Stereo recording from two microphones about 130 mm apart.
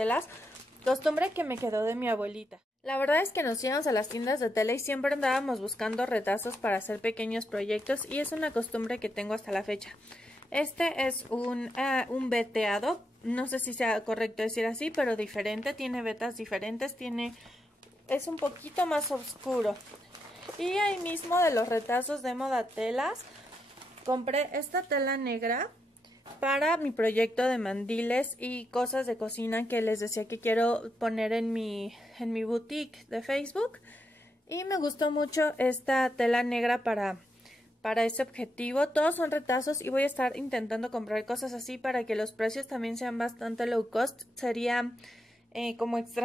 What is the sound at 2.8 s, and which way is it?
Speech, 10° left (ahead or behind).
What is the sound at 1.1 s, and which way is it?
Speech, 15° right (ahead or behind).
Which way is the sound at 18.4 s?
10° left (ahead or behind).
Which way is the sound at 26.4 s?
Centre (ahead or behind).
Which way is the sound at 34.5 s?
25° left (ahead or behind).